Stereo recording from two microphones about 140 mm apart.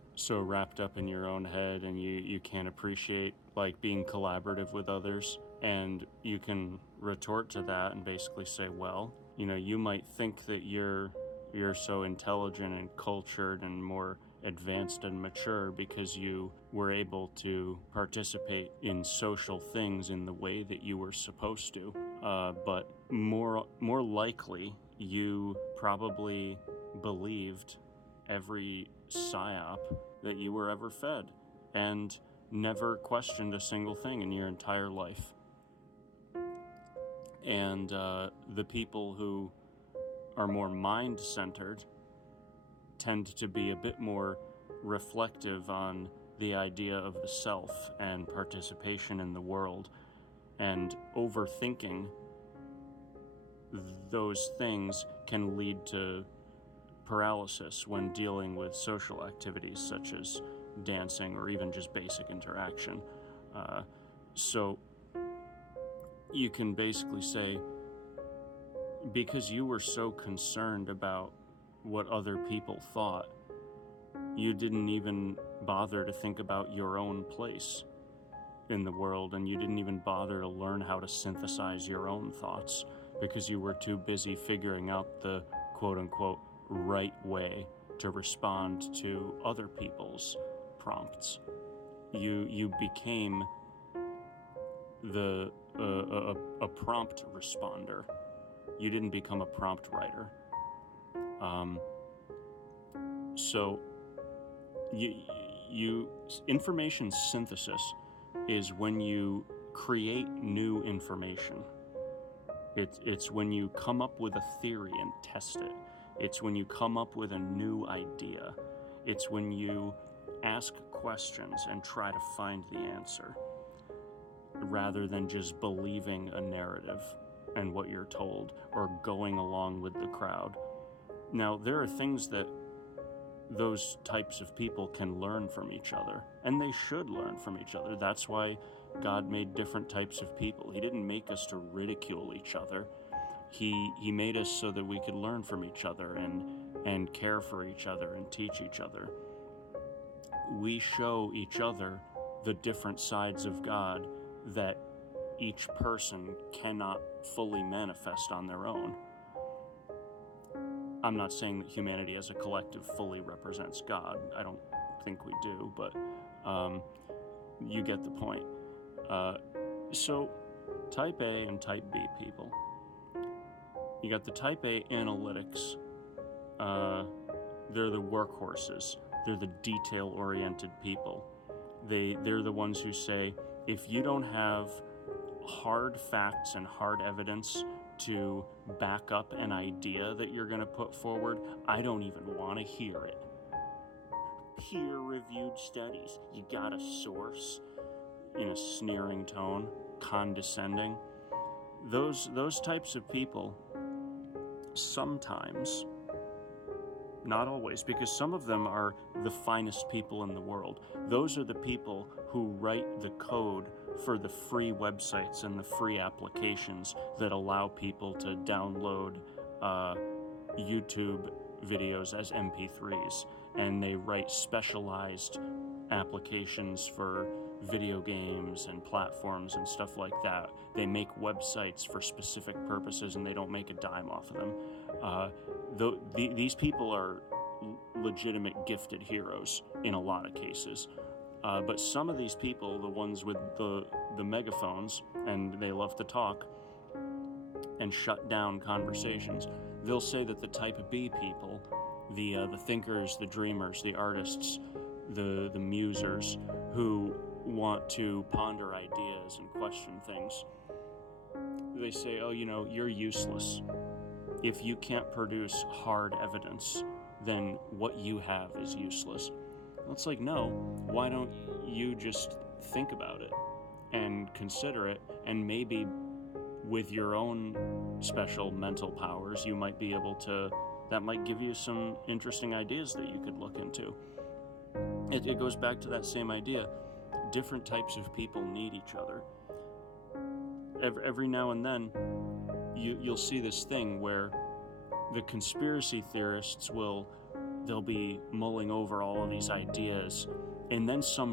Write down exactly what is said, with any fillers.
so wrapped up in your own head, and you, you can't appreciate like being collaborative with others. And you can retort to that and basically say, well, you know, you might think that you're you're so intelligent and cultured and more advanced and mature because you were able to participate in social things in the way that you were supposed to. Uh, but more more likely, you probably believed every psyop that you were ever fed and never questioned a single thing in your entire life. And uh, the people who are more mind-centered tend to be a bit more reflective on the idea of the self and participation in the world, and overthinking those things can lead to paralysis when dealing with social activities such as dancing or even just basic interaction. Uh, so you can basically say, because you were so concerned about what other people thought, you didn't even bother to think about your own place in the world, and you didn't even bother to learn how to synthesize your own thoughts because you were too busy figuring out the quote-unquote right way to respond to other people's prompts. You you became the uh, a, a prompt responder. You didn't become a prompt writer. Um, so you, you information synthesis is when you create new information. It, it's when you come up with a theory and test it. It's when you come up with a new idea. It's when you ask questions and try to find the answer, rather than just believing a narrative and what you're told, or going along with the crowd. Now, there are things that those types of people can learn from each other, and they should learn from each other. That's why God made different types of people. He didn't make us to ridicule each other. He he made us so that we could learn from each other and and care for each other and teach each other. We show each other the different sides of God that each person cannot fully manifest on their own. I'm not saying that humanity as a collective fully represents God. I don't think we do, but um, you get the point. Uh, so type A and type B people. You got the type A analytics. Uh, they're the workhorses. They're the detail-oriented people. They, they're the ones who say, if you don't have hard facts and hard evidence to back up an idea that you're going to put forward, I don't even want to hear it. Peer-reviewed studies. You got a source, in a sneering tone, condescending. Those, those types of people, sometimes, not always, because some of them are the finest people in the world. Those are the people who write the code for the free websites and the free applications that allow people to download uh, YouTube videos as M P threes. And they write specialized applications for video games and platforms and stuff like that. They make websites for specific purposes and they don't make a dime off of them. Uh, th- the, these people are l- legitimate gifted heroes in a lot of cases. Uh, but some of these people, the ones with the, the megaphones, and they love to talk and shut down conversations, they'll say that the type B people, the uh, the thinkers, the dreamers, the artists, the the musers who want to ponder ideas and question things, they say, oh, you know, you're useless. If you can't produce hard evidence, then what you have is useless. It's like, no, why don't you just think about it and consider it, and maybe with your own special mental powers, you might be able to, that might give you some interesting ideas that you could look into. It, it goes back to that same idea. Different types of people need each other. Every, every now and then, you, you'll see this thing where the conspiracy theorists will, they'll be mulling over all of these ideas, and then some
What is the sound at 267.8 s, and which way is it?
Speech, 45° left (ahead or behind).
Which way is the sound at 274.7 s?
50° left (ahead or behind).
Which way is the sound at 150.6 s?
35° left (ahead or behind).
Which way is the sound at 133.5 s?
35° left (ahead or behind).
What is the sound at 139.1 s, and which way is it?
Speech, 35° left (ahead or behind).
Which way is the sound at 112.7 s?
35° left (ahead or behind).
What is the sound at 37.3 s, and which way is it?
Speech, 35° left (ahead or behind).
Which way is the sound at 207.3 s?
25° left (ahead or behind).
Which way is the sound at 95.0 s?
45° left (ahead or behind).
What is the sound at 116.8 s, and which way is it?
Speech, 45° left (ahead or behind).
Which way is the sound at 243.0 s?
50° left (ahead or behind).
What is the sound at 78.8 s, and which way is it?
Speech, 40° left (ahead or behind).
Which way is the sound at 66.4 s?
35° left (ahead or behind).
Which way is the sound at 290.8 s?
35° left (ahead or behind).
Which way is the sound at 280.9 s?
35° left (ahead or behind).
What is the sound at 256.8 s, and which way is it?
Speech, 50° left (ahead or behind).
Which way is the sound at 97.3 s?
35° left (ahead or behind).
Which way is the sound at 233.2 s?
45° left (ahead or behind).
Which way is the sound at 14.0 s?
35° left (ahead or behind).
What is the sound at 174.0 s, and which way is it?
Speech, 40° left (ahead or behind).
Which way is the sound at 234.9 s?
45° left (ahead or behind).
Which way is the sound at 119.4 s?
45° left (ahead or behind).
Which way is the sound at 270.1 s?
55° left (ahead or behind).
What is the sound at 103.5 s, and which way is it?
Speech, 45° left (ahead or behind).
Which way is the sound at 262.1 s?
50° left (ahead or behind).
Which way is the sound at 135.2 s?
45° left (ahead or behind).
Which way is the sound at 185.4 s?
40° left (ahead or behind).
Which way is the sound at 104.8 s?
40° left (ahead or behind).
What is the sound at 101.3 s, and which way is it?
Speech, 45° left (ahead or behind).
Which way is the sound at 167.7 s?
35° left (ahead or behind).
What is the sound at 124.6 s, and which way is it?
Speech, 35° left (ahead or behind).